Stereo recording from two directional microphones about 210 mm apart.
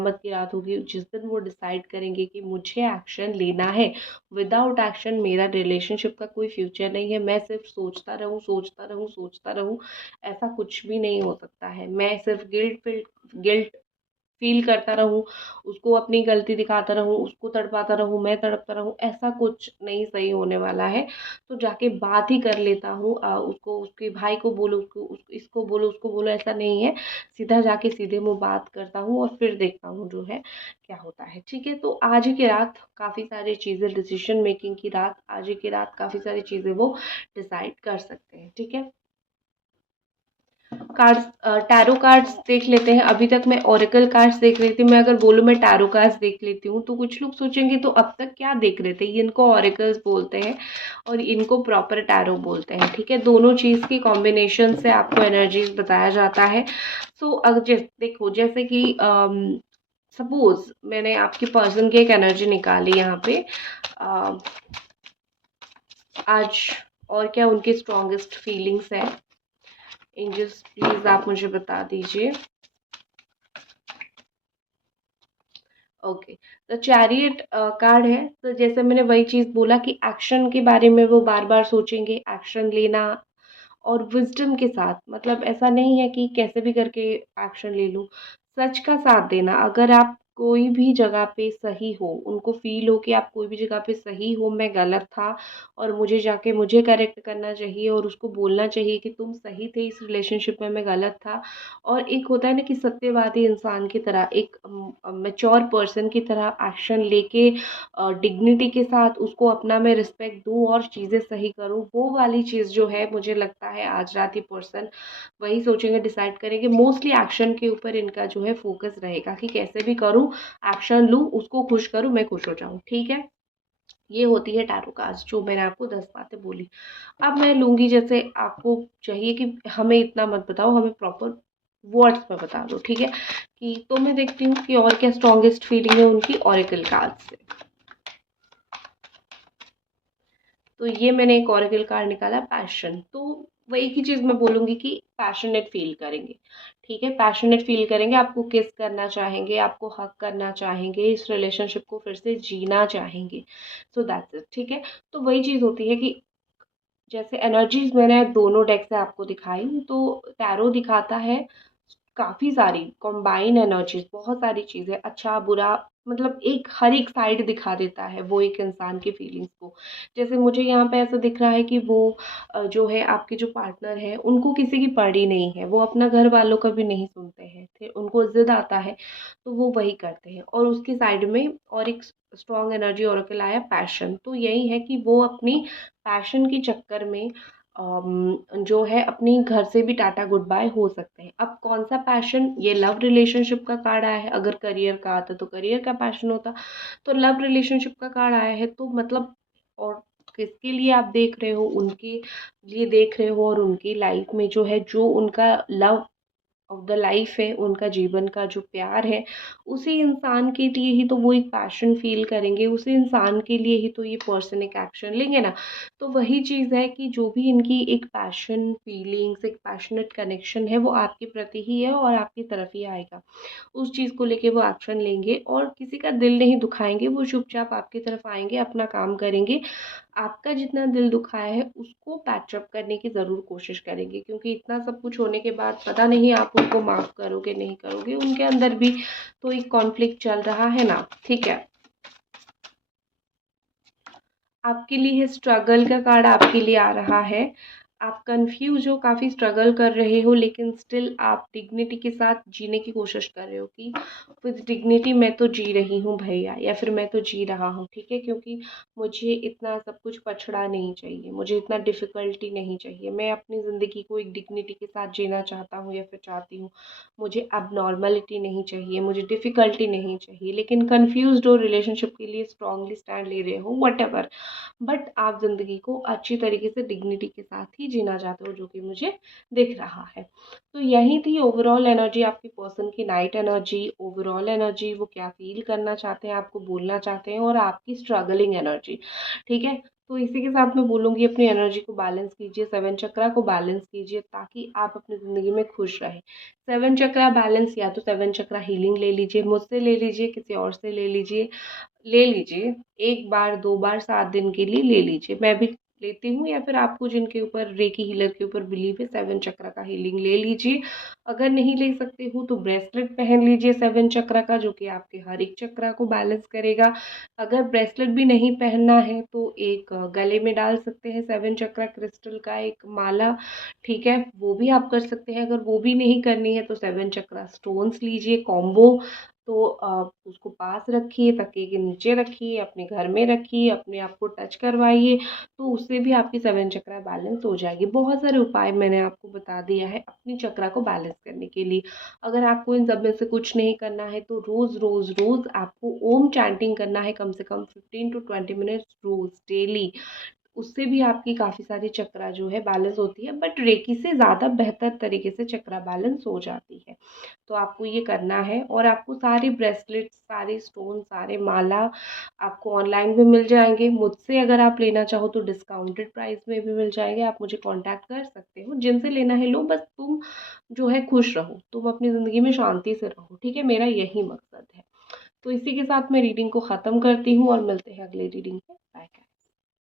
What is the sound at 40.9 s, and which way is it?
Speech, 45° right (ahead or behind).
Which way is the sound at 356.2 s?
30° right (ahead or behind).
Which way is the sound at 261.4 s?
30° right (ahead or behind).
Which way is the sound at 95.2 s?
35° right (ahead or behind).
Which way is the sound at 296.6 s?
40° right (ahead or behind).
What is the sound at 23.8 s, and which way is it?
Speech, 45° right (ahead or behind).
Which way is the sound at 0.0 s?
35° right (ahead or behind).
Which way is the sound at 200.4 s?
35° right (ahead or behind).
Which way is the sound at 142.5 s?
45° right (ahead or behind).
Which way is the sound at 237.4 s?
45° right (ahead or behind).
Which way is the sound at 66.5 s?
45° right (ahead or behind).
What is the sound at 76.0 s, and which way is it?
A woman's voice, 45° right (ahead or behind).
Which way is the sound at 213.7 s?
30° right (ahead or behind).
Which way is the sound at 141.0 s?
45° right (ahead or behind).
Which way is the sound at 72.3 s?
30° right (ahead or behind).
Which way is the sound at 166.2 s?
25° right (ahead or behind).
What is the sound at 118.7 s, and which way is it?
A woman's voice, 35° right (ahead or behind).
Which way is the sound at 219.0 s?
50° right (ahead or behind).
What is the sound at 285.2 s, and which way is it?
Speech, 25° right (ahead or behind).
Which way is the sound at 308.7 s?
40° right (ahead or behind).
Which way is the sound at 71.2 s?
50° right (ahead or behind).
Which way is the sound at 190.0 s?
40° right (ahead or behind).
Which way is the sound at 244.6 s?
45° right (ahead or behind).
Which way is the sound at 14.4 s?
40° right (ahead or behind).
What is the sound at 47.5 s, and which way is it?
Speech, 40° right (ahead or behind).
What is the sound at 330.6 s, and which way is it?
Speech, 35° right (ahead or behind).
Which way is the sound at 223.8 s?
45° right (ahead or behind).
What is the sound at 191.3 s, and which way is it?
Speech, 45° right (ahead or behind).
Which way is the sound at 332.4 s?
30° right (ahead or behind).